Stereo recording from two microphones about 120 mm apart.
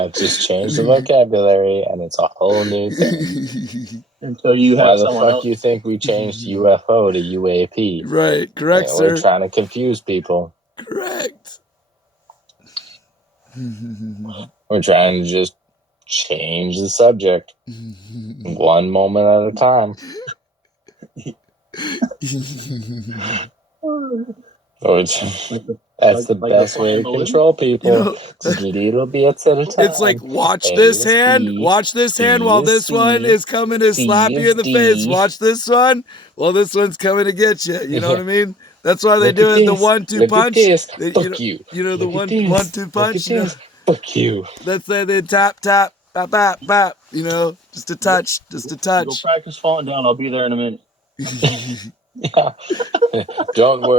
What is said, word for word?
I just changed the vocabulary, and it's a whole new thing. Until you have Why the fuck else? You think we changed U F O to U A P? Right, correct, you know, sir. We're trying to confuse people. Correct. We're trying to just change the subject one moment at a time. Oh, it's, that's the like best way to control people. You know, little bits at a time. It's like, watch this hand, watch this hand while this one is coming to slap you in the face. Watch this one while this one's coming to get you. You know what I mean? That's why they do it the one two punch. They, Fuck you. Know, you know the one one two punch. You know? Fuck you. Let's say they tap tap bap bap bap. You know, just a touch, just a touch. Go practice falling down. I'll be there in a minute. Yeah. Don't worry.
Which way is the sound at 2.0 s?
75° right (ahead or behind).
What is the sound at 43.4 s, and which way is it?
Speech, 70° right (ahead or behind).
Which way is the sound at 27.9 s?
30° left (ahead or behind).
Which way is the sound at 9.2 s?
60° right (ahead or behind).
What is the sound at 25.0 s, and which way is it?
Speech, 75° right (ahead or behind).